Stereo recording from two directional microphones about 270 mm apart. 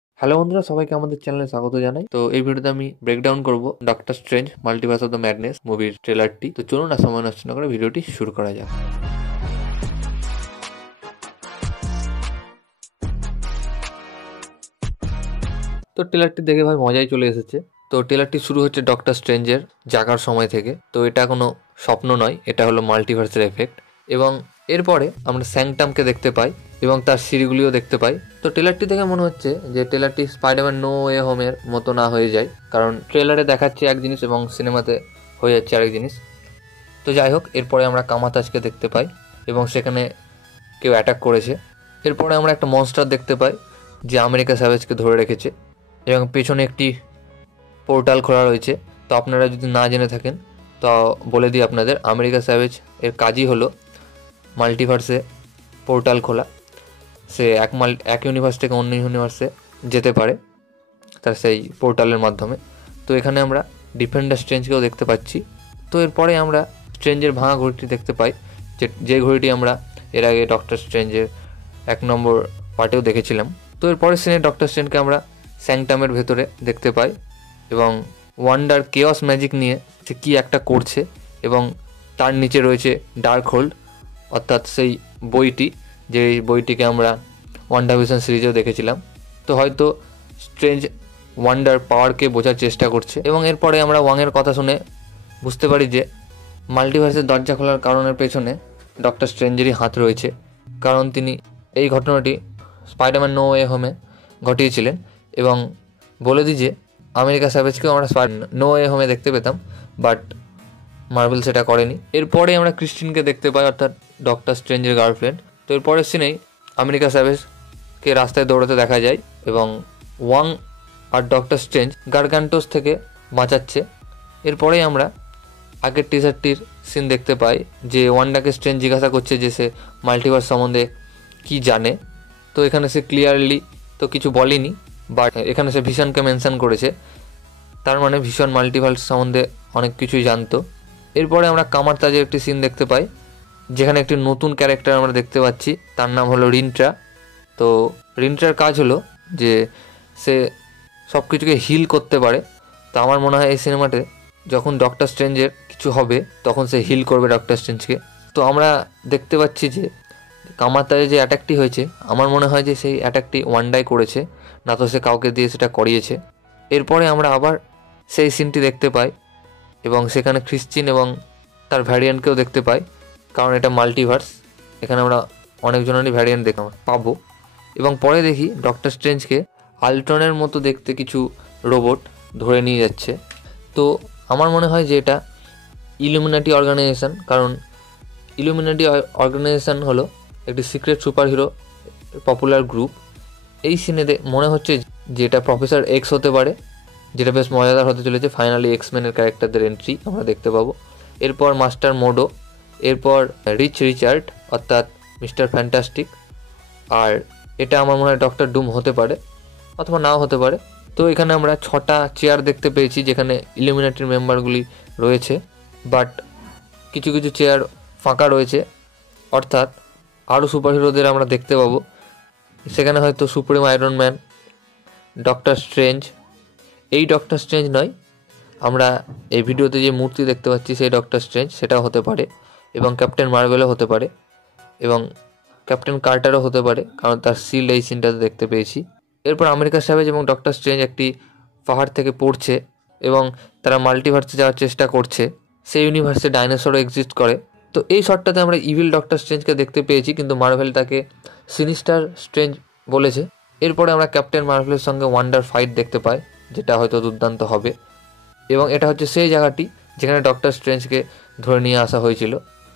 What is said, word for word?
Hello বন্ধুরা, সবাইকে আমাদের চ্যানেলে স্বাগত জানাই। তো এই ভিডিওতে আমি ব্রেকডাউন করব doctor strange multiverse of the madness মুভির ট্রেলারটি। তো চলুন না সময় নষ্ট না করে ভিডিওটি শুরু করা যাক। তো ট্রেলারটি দেখে ভাই মজাই চলে এসেছে। তো ট্রেলারটি শুরু হচ্ছে ডক্টর স্ট্রেঞ্জের জাগার সময় থেকে। তো এটা কোনো স্বপ্ন নয়, এটা হলো মাল্টিভার্সের এফেক্ট। এবং এরপরে আমরা স্যাংটামকে দেখতে পাই এবং তার সিঁড়িগুলিও দেখতে পাই। তো ট্রেলারটি দেখে মনে হচ্ছে যে ট্রেলারটি স্পাইডারম্যান নো ওয়ে হোমের মতো না হয়ে যায়, কারণ ট্রেলারে দেখাচ্ছে এক জিনিস এবং সিনেমাতে হয়ে যাচ্ছে আরেক জিনিস। তো যাই হোক, এরপরে আমরা কামাতাজকে দেখতে পাই এবং সেখানে কেউ অ্যাটাক করেছে। এরপরে আমরা একটা মনস্টার দেখতে পাই যে আমেরিকা স্যাভেজকে ধরে রেখেছে এবং পেছনে একটি পোর্টাল খোলা রয়েছে। তো আপনারা যদি না জেনে থাকেন তো বলে দিই আপনাদের, আমেরিকা স্যাভেজ এর কাজই হলো মাল্টিভার্সে পোর্টাল খোলা। সে এক মাল এক ইউনিভার্স থেকে অন্য ইউনিভার্সে যেতে পারে তার সেই পোর্টালের মাধ্যমে। তো এখানে আমরা ডিফেন্ডার স্ট্রেঞ্জকেও দেখতে পাচ্ছি। তো এরপরে আমরা স্ট্রেঞ্জের ভাঙা ঘড়িটি দেখতে পাই, যে যে ঘড়িটি আমরা এর আগে ডক্টর স্ট্রেঞ্জের এক নম্বর পার্টেও দেখেছিলাম। তো এরপরের সিনে ডক্টর স্ট্রেঞ্জকে আমরা স্যাংটামের ভেতরে দেখতে পাই এবং ওয়ান্ডার কেওয়াস ম্যাজিক নিয়ে সে কী একটা করছে এবং তার নিচে রয়েছে ডার্ক হোল্ড, অর্থাৎ সেই বইটি, যে বইটিকে আমরা ওয়ান্ডারভিশন সিরিজেও দেখেছিলাম। তো হয়তো স্ট্রেঞ্জ ওয়ান্ডার পাওয়ারকে বোঝার চেষ্টা করছে এবং এরপরে আমরা ওয়াংয়ের কথা শুনে বুঝতে পারি যে মাল্টিভার্সের দরজা খোলার কারণের পেছনে ডক্টর স্ট্রেঞ্জেরই হাত রয়েছে, কারণ তিনি এই ঘটনাটি স্পাইডারম্যান নো ওয়ে হোমে ঘটিয়েছিলেন। এবং বলে দিই যে আমেরিকা স্যাভেজকেও আমরা নো ওয়ে হোমে দেখতে পেতাম, বাট মার্বেল সেটা করেনি। এরপরে আমরা ক্রিস্টিনকে দেখতে পাই, অর্থাৎ ডক্টর স্ট্রেঞ্জের গার্লফ্রেন্ড। তো এরপরের সিনেই আমেরিকা স্যাভেজকে রাস্তায় দৌড়াতে দেখা যায় এবং ওয়াং আর ডক্টর স্ট্রেঞ্জ গার্গান্টোস থেকে বাঁচাচ্ছে। এরপরেই আমরা আগের টিজারটির সিন দেখতে পাই যে ওয়ান্ডাকে স্ট্রেঞ্জ জিজ্ঞাসা করছে যে সে মাল্টিভার্স সম্বন্ধে কি জানে। তো এখানে সে ক্লিয়ারলি তো কিছু বলেনি, বাট এখানে সে ভিশনকে মেনশন করেছে, তার মানে ভীষণ মাল্টিভার্স সম্বন্ধে অনেক কিছুই জানতো। এরপরে আমরা কামাতাজের একটি সিন দেখতে পাই যেখানে একটি নতুন ক্যারেক্টার আমরা দেখতে পাচ্ছি, তার নাম হলো রিন্ট্রা। তো রিন্ট্রার কাজ হলো যে সে সব কিছুকে হিল করতে পারে। তো আমার মনে হয় এই সিনেমাতে যখন ডক্টর স্ট্রেঞ্জের কিছু হবে তখন সে হিল করবে ডক্টর স্ট্রেঞ্জকে। তো আমরা দেখতে পাচ্ছি যে কামাতাজে যে অ্যাটাকটি হয়েছে, আমার মনে হয় যে সেই অ্যাটাকটি ওয়ান্ডাই করেছে, না তো সে কাউকে দিয়ে সেটা করিয়েছে। এরপরে আমরা আবার সেই সিনটি দেখতে পাই এবং সেখানে ক্রিস্টিন এবং তার ভ্যারিয়েন্টকেও দেখতে পাই, কারণ এটা মাল্টিভার্স, এখানে আমরা অনেকজনেরই ভ্যারিয়েন্ট দেখতে পাবো। এবং পরে দেখি ডক্টর স্ট্রেঞ্জকে আল্ট্রনের মতো দেখতে কিছু রোবট ধরে নিয়ে যাচ্ছে। তো আমার মনে হয় যে এটা ইলুমিনাটি অর্গানাইজেশন, কারণ ইলুমিনাটি অর্গানাইজেশন হলো একটি secret super hero popular group. এই সিনেতে মনে হচ্ছে যে এটা প্রফেসর এক্স হতে পারে, যেটা বেশ মজাদার হতে চলেছে। ফাইনালি এক্সম্যানের ক্যারেক্টারদের এন্ট্রি আমরা দেখতে পাবো। এরপর মাস্টার মোডো, এরপর রিচ রিচার্ড অর্থাৎ মিস্টার ফ্যান্টাস্টিক, আর এটা আমার মনে হয় ডক্টর ডুম হতে পারে অথবা নাও হতে পারে। তো এখানে আমরা ছটা চেয়ার দেখতে পেয়েছি যেখানে ইলুমিনাটির মেম্বারগুলি রয়েছে, বাট কিছু কিছু চেয়ার ফাঁকা রয়েছে, অর্থাৎ আরও সুপারহিরোদের আমরা দেখতে পাবো। সেখানে হয়তো supreme iron man, doctor strange, এই ডক্টর স্ট্রেঞ্জ নয়, আমরা এই ভিডিওতে যে মূর্তি দেখতে পাচ্ছি সেই ডক্টর স্ট্রেঞ্জ, সেটাও হতে পারে, এবং ক্যাপ্টেন মার্ভেলও হতে পারে, এবং ক্যাপ্টেন কার্টারও হতে পারে, কারণ তার সিল এই সিনটাতে দেখতে পেয়েছি। এরপর আমেরিকা স্যাভেজ এবং ডক্টর স্ট্রেঞ্জ একটি পাহাড় থেকে পড়ছে এবং তারা মাল্টিভার্সে যাওয়ার চেষ্টা করছে। সেই ইউনিভার্সে ডাইনোসরও এক্সিস্ট করে। তো এই শটটাতে আমরা ইভিল ডক্টর স্ট্রেঞ্জকে দেখতে পেয়েছি, কিন্তু মার্ভেল তাকে সিনিস্টার স্ট্রেঞ্জ বলেছে। এরপরে আমরা ক্যাপ্টেন মার্ভেলের সঙ্গে ওয়ান্ডার ফাইট দেখতে পাই, যেটা হয়তো দুর্দান্ত হবে, এবং এটা হচ্ছে সেই জায়গাটি যেখানে ডক্টর স্ট্রেঞ্জকে ধরে নিয়ে আসা হয়েছিল।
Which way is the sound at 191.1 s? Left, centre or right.
Centre.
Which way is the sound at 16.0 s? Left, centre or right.
Left.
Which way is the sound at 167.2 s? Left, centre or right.
Left.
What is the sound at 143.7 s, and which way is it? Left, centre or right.
Speech, left.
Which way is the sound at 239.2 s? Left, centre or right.
Left.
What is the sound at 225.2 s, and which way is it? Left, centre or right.
A man's voice, left.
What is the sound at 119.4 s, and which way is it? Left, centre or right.
Speech, left.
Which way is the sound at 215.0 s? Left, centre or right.
Left.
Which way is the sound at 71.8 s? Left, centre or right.
Left.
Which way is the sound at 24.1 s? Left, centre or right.
Left.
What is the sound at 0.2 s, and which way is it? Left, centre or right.
Speech, left.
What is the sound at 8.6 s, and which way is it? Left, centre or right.
Music, centre.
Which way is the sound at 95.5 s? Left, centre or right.
Left.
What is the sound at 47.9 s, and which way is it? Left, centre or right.
Speech, left.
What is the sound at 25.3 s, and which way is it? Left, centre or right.
Speech, left.